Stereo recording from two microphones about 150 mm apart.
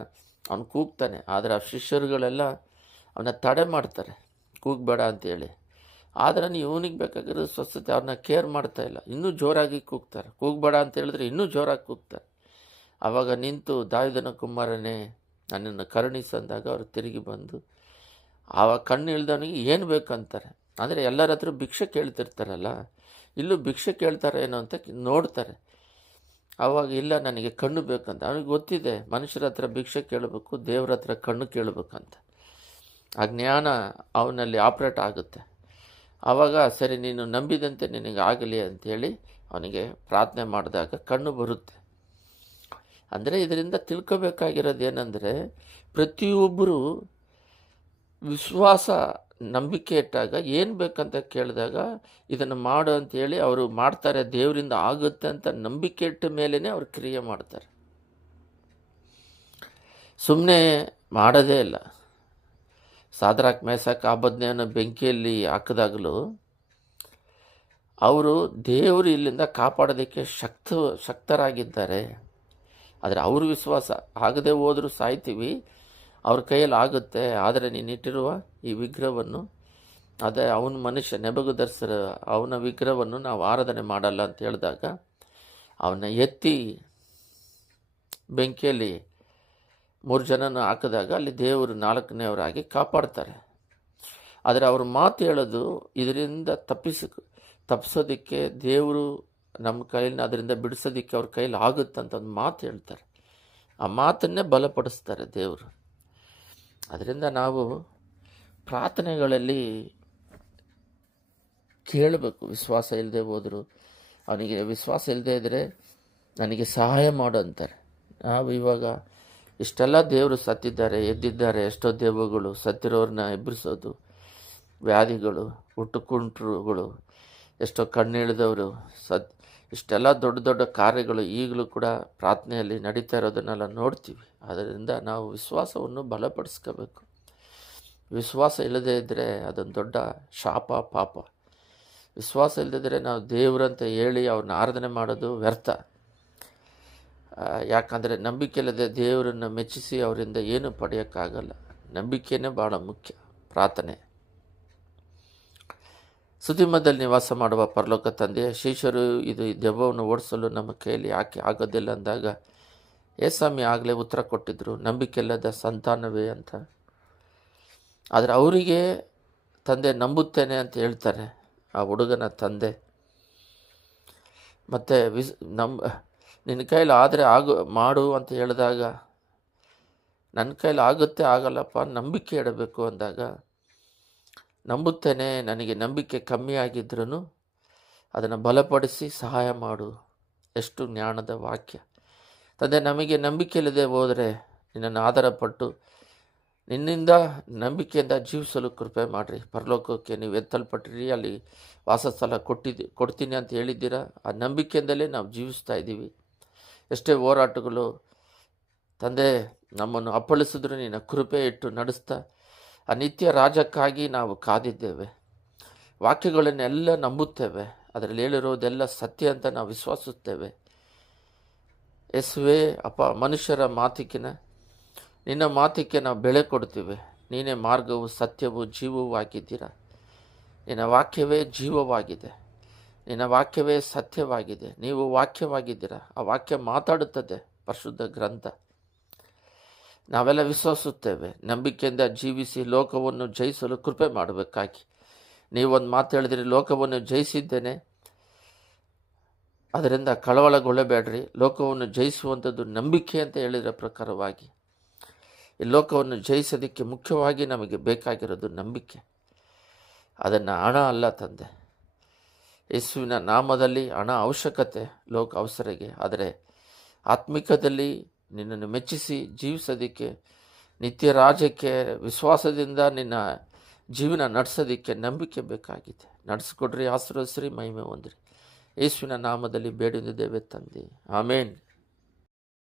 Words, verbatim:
ಅವನು ಕೂಗ್ತಾನೆ. ಆದರೆ ಆ ಶಿಷ್ಯರುಗಳೆಲ್ಲ ಅವನ್ನ ತಡೆ ಮಾಡ್ತಾರೆ, ಕೂಗಬೇಡ ಅಂತೇಳಿ. ಆದರೆ ಇವನಿಗೆ ಬೇಕಾಗಿರೋ ಸ್ವಸ್ಥತೆ, ಅವ್ರನ್ನ ಕೇರ್ ಮಾಡ್ತಾ ಇಲ್ಲ, ಇನ್ನೂ ಜೋರಾಗಿ ಕೂಗ್ತಾರೆ. ಕೂಗಬೇಡ ಅಂತ ಹೇಳಿದ್ರೆ ಇನ್ನೂ ಜೋರಾಗಿ ಕೂಗ್ತಾರೆ. ಆವಾಗ ನಿಂತು ದಾವೀದನ ಕುಮಾರನೇ ನನ್ನನ್ನು ಕರುಣಿಸಂದಾಗ ಅವರು ತಿರುಗಿ ಬಂದು ಆವಾಗ ಕಣ್ಣು ಇಳ್ದವನಿಗೆ ಏನು ಬೇಕಂತಾರೆ. ಅಂದರೆ ಎಲ್ಲರ ಹತ್ರ ಭಿಕ್ಷೆ ಕೇಳ್ತಿರ್ತಾರಲ್ಲ, ಇಲ್ಲೂ ಭಿಕ್ಷೆ ಕೇಳ್ತಾರೆ ಏನೋ ಅಂತ ನೋಡ್ತಾರೆ. ಆವಾಗ ಇಲ್ಲ ನನಗೆ ಕಣ್ಣು ಬೇಕಂತ. ಅವನಿಗೆ ಗೊತ್ತಿದೆ ಮನುಷ್ಯರ ಹತ್ರ ಭಿಕ್ಷೆ ಕೇಳಬೇಕು, ದೇವ್ರ ಹತ್ರ ಕಣ್ಣು ಕೇಳಬೇಕಂತ. ಆ ಜ್ಞಾನ ಅವನಲ್ಲಿ ಆಪ್ರೇಟ್ ಆಗುತ್ತೆ. ಆವಾಗ ಸರಿ ನೀನು ನಂಬಿದಂತೆ ನಿನಗೆ ಆಗಲಿ ಅಂಥೇಳಿ ಅವನಿಗೆ ಪ್ರಾರ್ಥನೆ ಮಾಡಿದಾಗ ಕಣ್ಣು ಬರುತ್ತೆ. ಅಂದರೆ ಇದರಿಂದ ತಿಳ್ಕೋಬೇಕಾಗಿರೋದು ಏನಂದರೆ, ಪ್ರತಿಯೊಬ್ಬರು ವಿಶ್ವಾಸ ನಂಬಿಕೆ ಇಟ್ಟಾಗ ಏನು ಬೇಕಂತ ಕೇಳಿದಾಗ ಇದನ್ನು ಮಾಡು ಅಂತೇಳಿ ಅವರು ಮಾಡ್ತಾರೆ. ದೇವರಿಂದ ಆಗುತ್ತೆ ಅಂತ ನಂಬಿಕೆ ಇಟ್ಟ ಮೇಲೇ ಅವ್ರು ಕ್ರಿಯೆ ಮಾಡ್ತಾರೆ, ಸುಮ್ಮನೆ ಮಾಡೋದೇ ಇಲ್ಲ. ಸಾದ್ರಾಕ್ ಮೇಷಕ್ ಆಬೇದ್ನೆಗೋನ ಬೆಂಕಿಯಲ್ಲಿ ಹಾಕಿದಾಗಲೂ ಅವರು ದೇವರು ಇಲ್ಲಿಂದ ಕಾಪಾಡೋದಕ್ಕೆ ಶಕ್ತ ಶಕ್ತರಾಗಿದ್ದಾರೆ. ಆದರೆ ಅವ್ರ ವಿಶ್ವಾಸ ಆಗದೆ ಹೋದರೂ ಸಾಯ್ತೀವಿ, ಅವ್ರ ಕೈಯಲ್ಲಿ ಆಗುತ್ತೆ, ಆದರೆ ನೀನಿಟ್ಟಿರುವ ಈ ವಿಗ್ರಹವನ್ನು, ಅದೇ ಅವನ ಮನುಷ್ಯ ನೆಬೂಕದ್ನೆಚ್ಚರ ಅವನ ವಿಗ್ರಹವನ್ನು ನಾವು ಆರಾಧನೆ ಮಾಡಲ್ಲ ಅಂತ ಹೇಳಿದಾಗ ಅವನ್ನ ಎತ್ತಿ ಬೆಂಕಿಯಲ್ಲಿ ಮೂರು ಜನನ ಹಾಕಿದಾಗ ಅಲ್ಲಿ ದೇವರು ನಾಲ್ಕನೇವರಾಗಿ ಕಾಪಾಡ್ತಾರೆ. ಆದರೆ ಅವ್ರ ಮಾತು ಹೇಳೋದು ಇದರಿಂದ ತಪ್ಪಿಸ ತಪ್ಪಿಸೋದಕ್ಕೆ ದೇವರು ನಮ್ಮ ಕೈಯಲ್ಲಿ ಅದರಿಂದ ಬಿಡಿಸೋದಕ್ಕೆ ಅವ್ರ ಕೈಲಿ ಆಗುತ್ತಂತ ಒಂದು ಮಾತು ಹೇಳ್ತಾರೆ. ಆ ಮಾತನ್ನೇ ಬಲಪಡಿಸ್ತಾರೆ ದೇವರು. ಅದರಿಂದ ನಾವು ಪ್ರಾರ್ಥನೆಗಳಲ್ಲಿ ಕೇಳಬೇಕು. ವಿಶ್ವಾಸ ಇಲ್ಲದೆ ಹೋದರು, ಅವನಿಗೆ ವಿಶ್ವಾಸ ಇಲ್ಲದೆ ಇದ್ದರೆ ನನಗೆ ಸಹಾಯ ಮಾಡು ಅಂತಾರೆ. ನಾವು ಇವಾಗ ಇಷ್ಟೆಲ್ಲ ದೇವರು ಸತ್ತಿದ್ದಾರೆ, ಎದ್ದಿದ್ದಾರೆ, ಎಷ್ಟೋ ದೇವಗಳು ಸತ್ತಿರೋರನ್ನ ಎಬ್ಬರಿಸೋದು, ವ್ಯಾಧಿಗಳು, ಹುಟ್ಟುಕುಂಟ್ರುಗಳು, ಎಷ್ಟೋ ಕಣ್ಣಿಳಿದವರು ಸತ್ ಇಷ್ಟೆಲ್ಲ ದೊಡ್ಡ ದೊಡ್ಡ ಕಾರ್ಯಗಳು ಈಗಲೂ ಕೂಡ ಪ್ರಾರ್ಥನೆಯಲ್ಲಿ ನಡೀತಾ ಇರೋದನ್ನೆಲ್ಲ ನೋಡ್ತೀವಿ. ಅದರಿಂದ ನಾವು ವಿಶ್ವಾಸವನ್ನು ಬಲಪಡಿಸ್ಕೋಬೇಕು. ವಿಶ್ವಾಸ ಇಲ್ಲದೇ ಇದ್ದರೆ ಅದೊಂದು ದೊಡ್ಡ ಶಾಪ, ಪಾಪ. ವಿಶ್ವಾಸ ಇಲ್ಲದಿದ್ದರೆ ನಾವು ದೇವರಂತ ಹೇಳಿ ಅವ್ರನ್ನ ಆರಾಧನೆ ಮಾಡೋದು ವ್ಯರ್ಥ. ಯಾಕಂದರೆ ನಂಬಿಕೆ ಇಲ್ಲದೆ ದೇವರನ್ನು ಮೆಚ್ಚಿಸಿ ಅವರಿಂದ ಏನು ಪಡೆಯೋಕ್ಕಾಗಲ್ಲ. ನಂಬಿಕೆಯೇ ಭಾಳ ಮುಖ್ಯ. ಪ್ರಾರ್ಥನೆ. ಸುದ್ದಿಮದಲ್ಲಿ ನಿವಾಸ ಮಾಡುವ ಪರಲೋಕ ತಂದೆ, ಶಿಷ್ಯರು ಇದು ದೆವ್ವವನ್ನು ಓಡಿಸಲು ನಮ್ಮ ಕೈಯಲ್ಲಿ ಯಾಕೆ ಆಗೋದಿಲ್ಲ ಅಂದಾಗ ಏಸ್ವಾಮಿ ಆಗಲೇ ಉತ್ತರ ಕೊಟ್ಟಿದ್ದರು, ನಂಬಿಕೆ ಇಲ್ಲದ ಸಂತಾನವೇ ಅಂತ. ಆದರೆ ಅವರಿಗೆ ತಂದೆ ನಂಬುತ್ತೇನೆ ಅಂತ ಹೇಳ್ತಾರೆ ಆ ಹುಡುಗನ ತಂದೆ. ಮತ್ತು ವಿಸ್ ನಂಬ ನಿನ್ನ ಕೈಲಿ ಆದರೆ ಆಗು ಮಾಡು ಅಂತ ಹೇಳಿದಾಗ ನನ್ನ ಕೈಲಿ ಆಗುತ್ತೆ ಆಗಲ್ಲಪ್ಪ ನಂಬಿಕೆ ಇಡಬೇಕು ಅಂದಾಗ ನಂಬುತ್ತೇನೆ, ನನಗೆ ನಂಬಿಕೆ ಕಮ್ಮಿ ಆಗಿದ್ರೂ ಅದನ್ನು ಬಲಪಡಿಸಿ ಸಹಾಯ ಮಾಡು. ಎಷ್ಟು ಜ್ಞಾನದ ವಾಕ್ಯ ತಂದೆ. ನಮಗೆ ನಂಬಿಕೆ ಇಲ್ಲದೆ ಹೋದರೆ ನಿನ್ನನ್ನು ಆಧಾರಪಟ್ಟು ನಿನ್ನಿಂದ ನಂಬಿಕೆಯಿಂದ ಜೀವಿಸಲು ಕೃಪೆ ಮಾಡಿರಿ. ಪರಲೋಕಕ್ಕೆ ನೀವು ಎತ್ತಲ್ಪಟ್ಟಿರಿ, ಅಲ್ಲಿ ವಾಸಸ್ಥಳ ಕೊಟ್ಟಿದ್ದು ಕೊಡ್ತೀನಿ ಅಂತ ಹೇಳಿದ್ದೀರಾ. ಆ ನಂಬಿಕೆಯಿಂದಲೇ ನಾವು ಜೀವಿಸ್ತಾ ಇದ್ದೀವಿ. ಎಷ್ಟೇ ಹೋರಾಟಗಳು ತಂದೆ ನಮ್ಮನ್ನು ಅಪ್ಪಳಿಸಿದ್ರು ನಿನ್ನ ಕೃಪೆ ಇಟ್ಟು ನಡೆಸ್ತಾ ಆ ನಿತ್ಯ ರಾಜ್ಯಕ್ಕಾಗಿ ನಾವು ಕಾದಿದ್ದೇವೆ. ವಾಕ್ಯಗಳನ್ನೆಲ್ಲ ನಂಬುತ್ತೇವೆ, ಅದರಲ್ಲಿ ಹೇಳಿರೋದೆಲ್ಲ ಸತ್ಯ ಅಂತ ನಾವು ವಿಶ್ವಾಸಿಸ್ತೇವೆ. ಯೇಸುವೇ ಅಪ್ಪ, ಮನುಷ್ಯರ ಮಾತಿಗಿನ ನಿನ್ನ ಮಾತಿಗೆ ನಾವು ಬೆಲೆ ಕೊಡ್ತೀವಿ. ನೀನೇ ಮಾರ್ಗವು ಸತ್ಯವೂ ಜೀವವೂ ಆಗಿದ್ದೀರ. ನಿನ್ನ ವಾಕ್ಯವೇ ಜೀವವಾಗಿದೆ, ನಿನ್ನ ವಾಕ್ಯವೇ ಸತ್ಯವಾಗಿದೆ. ನೀವು ವಾಕ್ಯವಾಗಿದ್ದೀರ. ಆ ವಾಕ್ಯ ಮಾತಾಡುತ್ತದೆ, ಪರಿಶುದ್ಧ ಗ್ರಂಥ. ನಾವೆಲ್ಲ ವಿಶ್ವಾಸುತ್ತೇವೆ. ನಂಬಿಕೆಯಿಂದ ಜೀವಿಸಿ ಲೋಕವನ್ನು ಜಯಿಸಲು ಕೃಪೆ ಮಾಡಬೇಕಾಗಿ ನೀವೊಂದು ಮಾತು ಹೇಳಿದ್ರಿ, ಲೋಕವನ್ನು ಜಯಿಸಿದ್ದೇನೆ, ಅದರಿಂದ ಕಳವಳಗೊಳ್ಳಬೇಡ್ರಿ, ಲೋಕವನ್ನು ಜಯಿಸುವಂಥದ್ದು ನಂಬಿಕೆ ಅಂತ ಹೇಳಿದ ಪ್ರಕಾರವಾಗಿ ಈ ಲೋಕವನ್ನು ಜಯಿಸೋದಕ್ಕೆ ಮುಖ್ಯವಾಗಿ ನಮಗೆ ಬೇಕಾಗಿರೋದು ನಂಬಿಕೆ. ಅದನ್ನು ಹಣ ಅಲ್ಲ ತಂದೆ. ಯೇಸುವಿನ ನಾಮದಲ್ಲಿ ಹಣ ಅವಶ್ಯಕತೆ ಲೋಕ ಅವಸರಿಗೆ, ಆದರೆ ಆತ್ಮಿಕದಲ್ಲಿ ನಿನ್ನನ್ನು ಮೆಚ್ಚಿಸಿ ಜೀವಿಸೋದಕ್ಕೆ, ನಿತ್ಯ ರಾಜ್ಯಕ್ಕೆ ವಿಶ್ವಾಸದಿಂದ ನಿನ್ನ ಜೀವನ ನಡೆಸೋದಕ್ಕೆ ನಂಬಿಕೆ ಬೇಕಾಗಿದೆ. ನಡೆಸ್ಕೊಡ್ರಿ, ಆಶೀರ್ವದಿಸ್ರಿ, ಮಹಿಮೆ ಹೊಂದಿರಿ. ಯೇಸುವಿನ ನಾಮದಲ್ಲಿ ಬೇಡಿದ್ದೇವೆ ತಂದೆ. ಆಮೇನ್.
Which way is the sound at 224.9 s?
Centre (ahead or behind).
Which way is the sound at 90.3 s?
45° left (ahead or behind).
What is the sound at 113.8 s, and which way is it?
Speech, 65° left (ahead or behind).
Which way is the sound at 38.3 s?
10° left (ahead or behind).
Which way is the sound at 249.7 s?
Centre (ahead or behind).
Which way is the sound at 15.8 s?
10° left (ahead or behind).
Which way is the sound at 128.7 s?
35° left (ahead or behind).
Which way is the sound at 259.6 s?
Centre (ahead or behind).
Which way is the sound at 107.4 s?
10° right (ahead or behind).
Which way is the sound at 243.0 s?
40° left (ahead or behind).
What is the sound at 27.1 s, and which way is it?
Speech, 45° left (ahead or behind).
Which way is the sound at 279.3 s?
35° left (ahead or behind).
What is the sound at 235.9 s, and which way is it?
A man's voice, 5° left (ahead or behind).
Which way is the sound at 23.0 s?
10° left (ahead or behind).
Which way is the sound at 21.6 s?
10° left (ahead or behind).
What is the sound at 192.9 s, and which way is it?
Speech, centre (ahead or behind).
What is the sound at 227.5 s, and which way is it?
Speech, centre (ahead or behind).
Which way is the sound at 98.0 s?
50° left (ahead or behind).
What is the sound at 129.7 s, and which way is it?
Speech, 5° left (ahead or behind).